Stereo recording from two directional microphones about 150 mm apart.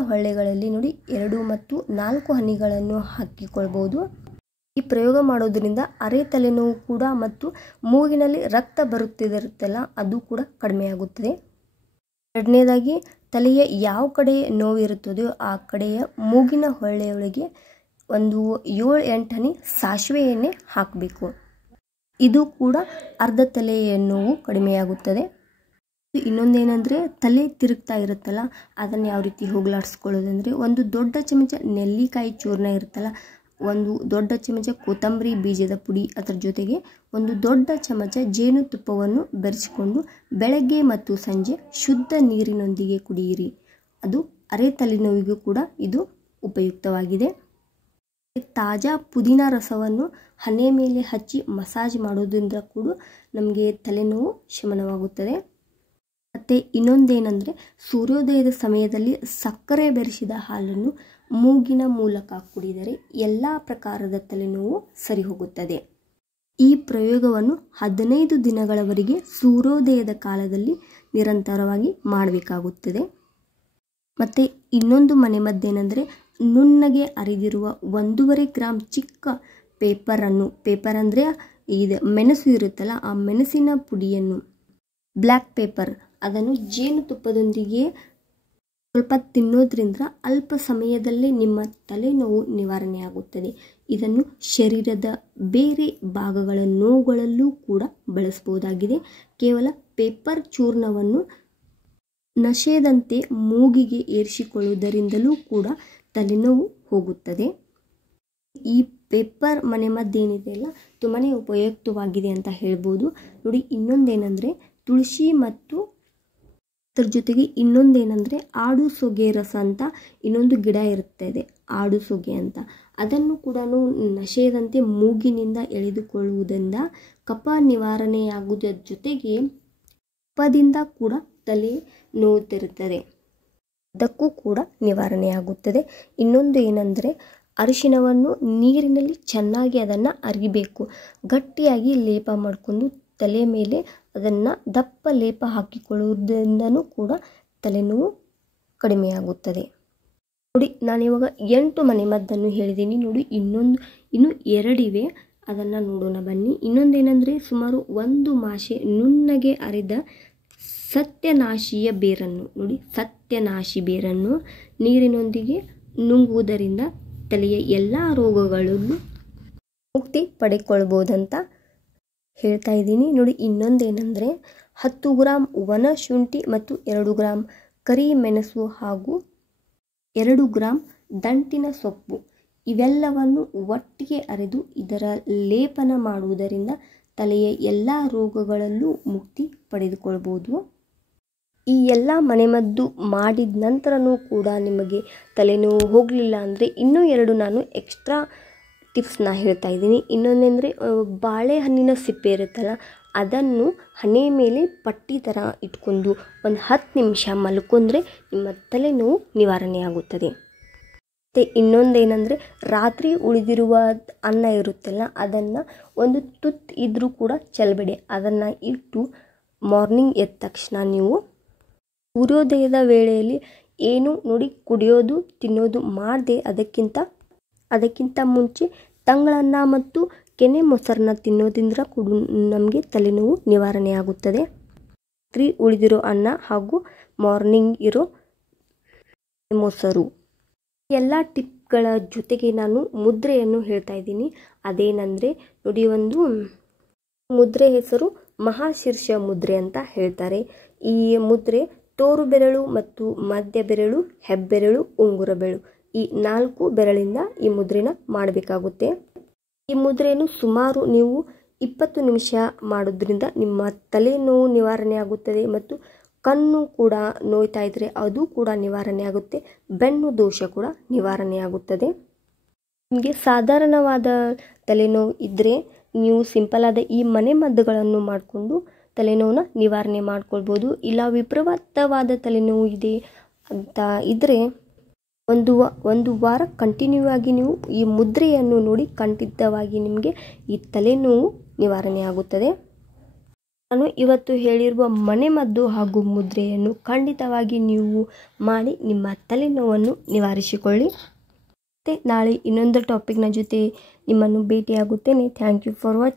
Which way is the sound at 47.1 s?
20° left (ahead or behind).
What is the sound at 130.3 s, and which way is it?
Speech, 20° left (ahead or behind).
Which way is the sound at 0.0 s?
25° left (ahead or behind).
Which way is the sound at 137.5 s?
40° left (ahead or behind).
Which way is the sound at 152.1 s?
20° right (ahead or behind).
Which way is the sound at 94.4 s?
30° left (ahead or behind).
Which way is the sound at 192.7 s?
Centre (ahead or behind).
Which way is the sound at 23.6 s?
25° left (ahead or behind).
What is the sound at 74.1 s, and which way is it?
Speech, 20° left (ahead or behind).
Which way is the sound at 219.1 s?
5° left (ahead or behind).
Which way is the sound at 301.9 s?
20° left (ahead or behind).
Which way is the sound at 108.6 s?
25° left (ahead or behind).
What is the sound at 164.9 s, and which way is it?
A woman's voice, 10° left (ahead or behind).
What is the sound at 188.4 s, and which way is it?
A woman's voice, 25° left (ahead or behind).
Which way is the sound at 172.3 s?
20° left (ahead or behind).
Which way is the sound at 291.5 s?
25° left (ahead or behind).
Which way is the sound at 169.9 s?
15° left (ahead or behind).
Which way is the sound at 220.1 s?
20° left (ahead or behind).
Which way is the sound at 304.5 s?
15° left (ahead or behind).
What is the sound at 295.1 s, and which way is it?
A woman's voice, 10° left (ahead or behind).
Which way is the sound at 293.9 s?
40° right (ahead or behind).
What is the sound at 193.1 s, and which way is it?
Speech, 25° left (ahead or behind).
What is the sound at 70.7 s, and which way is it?
Speech, 20° left (ahead or behind).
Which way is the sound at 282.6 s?
5° left (ahead or behind).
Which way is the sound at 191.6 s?
20° left (ahead or behind).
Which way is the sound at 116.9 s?
20° left (ahead or behind).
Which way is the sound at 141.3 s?
25° left (ahead or behind).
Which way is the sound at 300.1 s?
15° left (ahead or behind).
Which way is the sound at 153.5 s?
10° left (ahead or behind).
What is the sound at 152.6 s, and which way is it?
A woman's voice, 5° right (ahead or behind).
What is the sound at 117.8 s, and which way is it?
Speech, 25° left (ahead or behind).